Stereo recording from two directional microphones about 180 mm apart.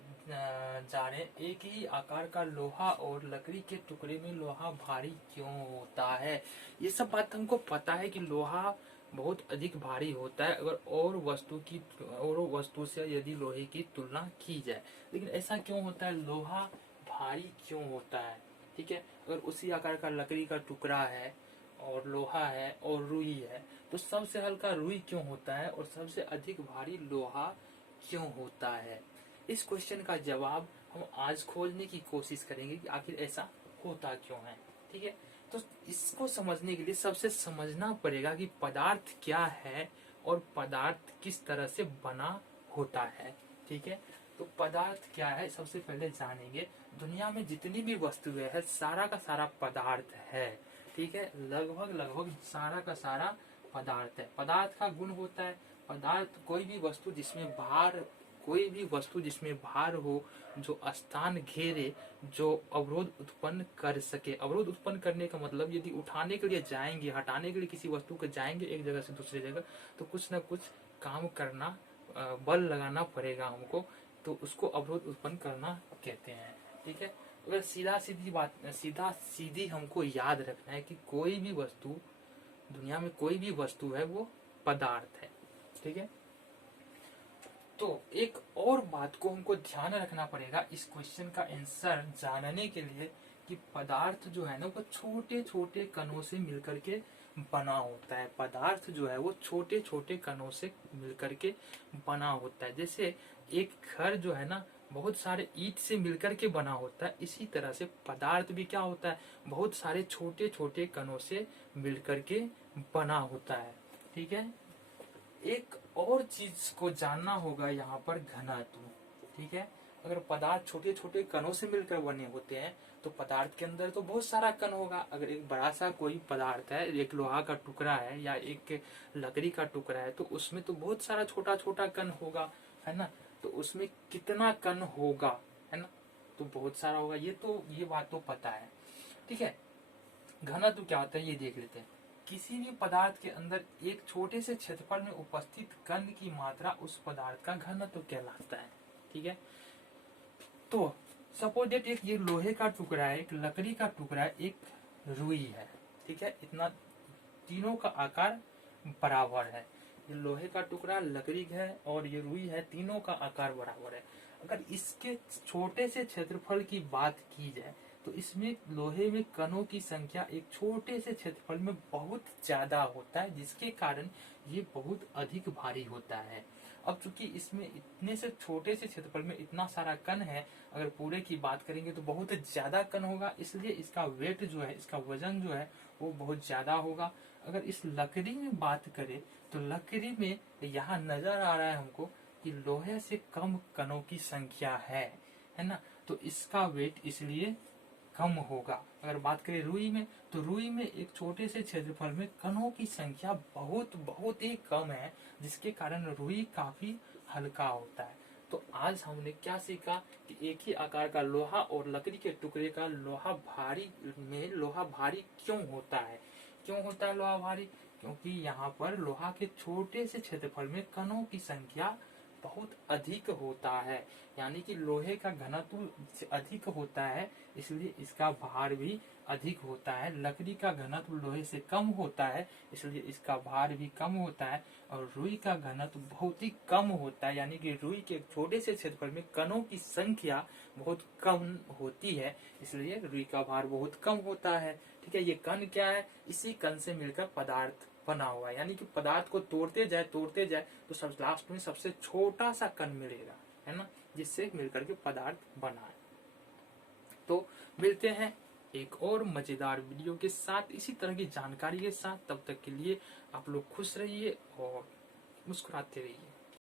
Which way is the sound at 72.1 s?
10° right (ahead or behind).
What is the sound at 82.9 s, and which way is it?
A man's voice, centre (ahead or behind).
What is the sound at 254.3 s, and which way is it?
Speech, 15° left (ahead or behind).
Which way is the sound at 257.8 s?
Centre (ahead or behind).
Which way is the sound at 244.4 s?
15° left (ahead or behind).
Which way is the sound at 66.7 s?
5° left (ahead or behind).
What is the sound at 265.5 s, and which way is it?
Speech, centre (ahead or behind).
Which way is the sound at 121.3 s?
20° left (ahead or behind).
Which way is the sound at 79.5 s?
Centre (ahead or behind).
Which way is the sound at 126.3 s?
Centre (ahead or behind).